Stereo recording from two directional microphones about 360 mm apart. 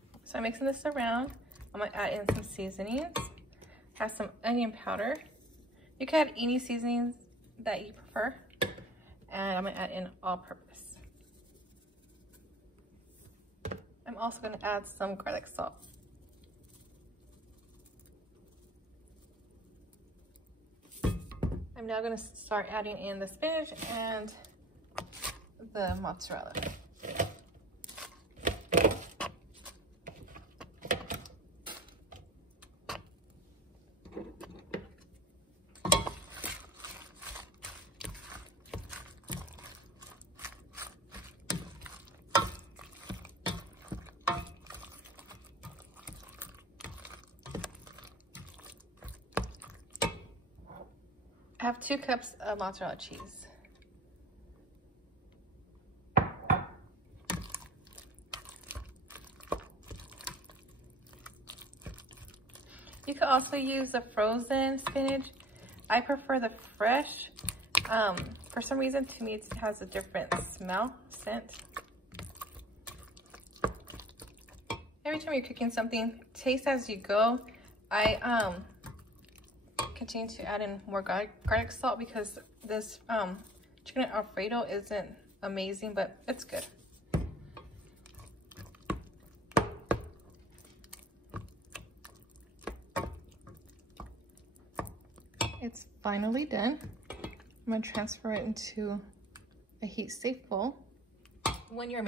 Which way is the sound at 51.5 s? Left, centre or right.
Centre.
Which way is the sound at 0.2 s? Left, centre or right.
Centre.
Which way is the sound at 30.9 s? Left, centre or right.
Right.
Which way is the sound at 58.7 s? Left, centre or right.
Centre.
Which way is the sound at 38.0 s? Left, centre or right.
Centre.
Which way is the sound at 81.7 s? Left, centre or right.
Centre.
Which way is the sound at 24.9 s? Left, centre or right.
Centre.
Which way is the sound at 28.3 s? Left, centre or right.
Centre.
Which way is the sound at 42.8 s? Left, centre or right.
Centre.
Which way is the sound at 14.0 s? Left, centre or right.
Centre.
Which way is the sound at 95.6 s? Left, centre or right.
Centre.